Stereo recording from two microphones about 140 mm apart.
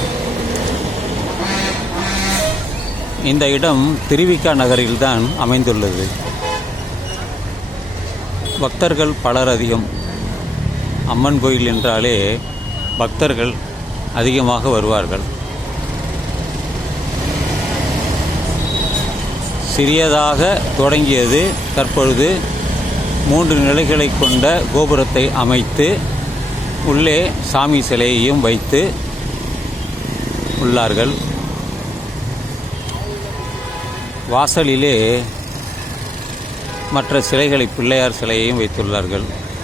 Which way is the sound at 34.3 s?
10° left (ahead or behind).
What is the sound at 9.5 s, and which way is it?
Speech, 15° left (ahead or behind).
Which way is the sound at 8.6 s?
5° left (ahead or behind).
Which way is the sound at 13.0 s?
Centre (ahead or behind).